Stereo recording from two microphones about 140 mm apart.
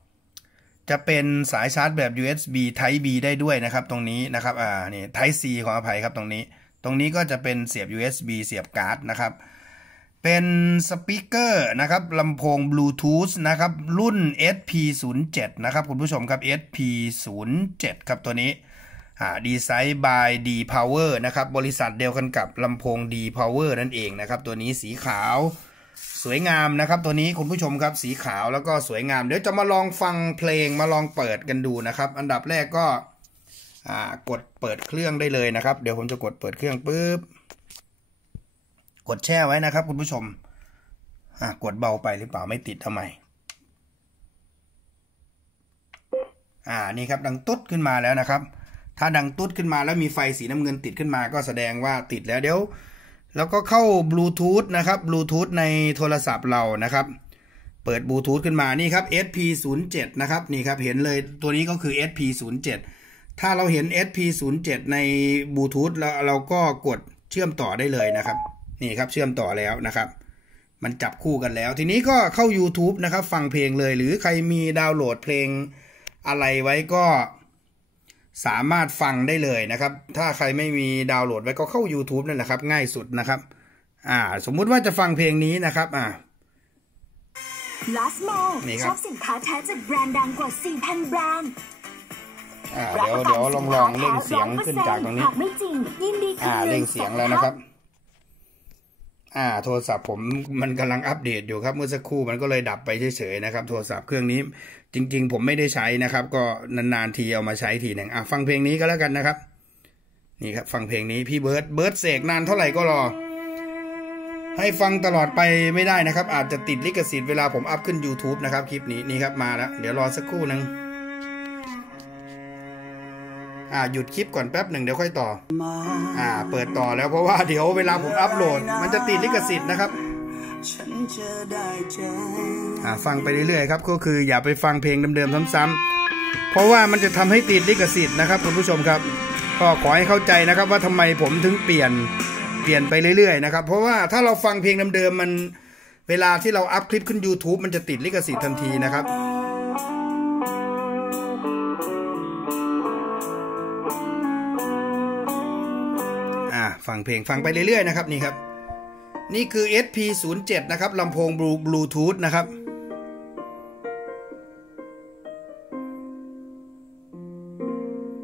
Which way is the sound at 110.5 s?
10° right (ahead or behind).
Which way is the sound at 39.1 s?
35° right (ahead or behind).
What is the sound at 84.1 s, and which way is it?
Speech, 15° right (ahead or behind).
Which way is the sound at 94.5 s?
20° right (ahead or behind).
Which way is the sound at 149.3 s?
Centre (ahead or behind).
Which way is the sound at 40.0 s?
Centre (ahead or behind).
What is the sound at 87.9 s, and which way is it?
Speech, centre (ahead or behind).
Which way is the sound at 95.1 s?
30° right (ahead or behind).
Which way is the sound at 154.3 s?
20° left (ahead or behind).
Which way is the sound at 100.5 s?
5° right (ahead or behind).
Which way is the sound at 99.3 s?
Centre (ahead or behind).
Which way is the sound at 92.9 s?
5° left (ahead or behind).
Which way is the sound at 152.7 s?
20° left (ahead or behind).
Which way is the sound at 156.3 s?
20° right (ahead or behind).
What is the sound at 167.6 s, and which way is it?
Music, 35° right (ahead or behind).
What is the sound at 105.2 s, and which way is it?
Speech, 10° right (ahead or behind).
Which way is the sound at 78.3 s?
Centre (ahead or behind).